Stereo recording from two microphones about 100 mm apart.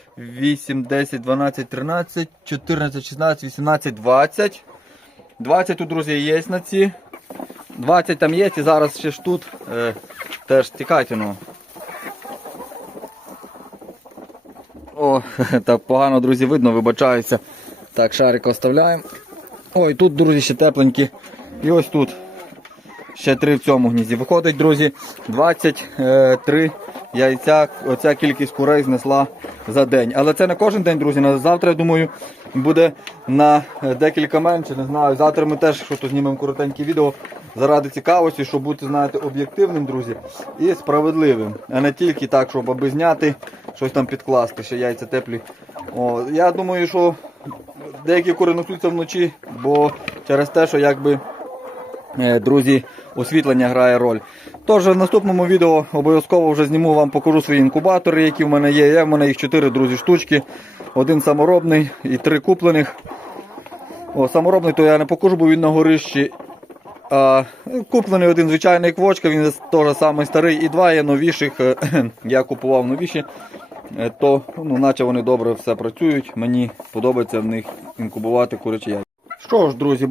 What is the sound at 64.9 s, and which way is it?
Speech, 5° right (ahead or behind).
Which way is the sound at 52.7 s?
5° right (ahead or behind).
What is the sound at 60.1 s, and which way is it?
Speech, 15° right (ahead or behind).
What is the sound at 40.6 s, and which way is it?
Speech, 10° right (ahead or behind).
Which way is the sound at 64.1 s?
15° right (ahead or behind).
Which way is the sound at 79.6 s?
15° right (ahead or behind).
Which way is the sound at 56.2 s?
5° right (ahead or behind).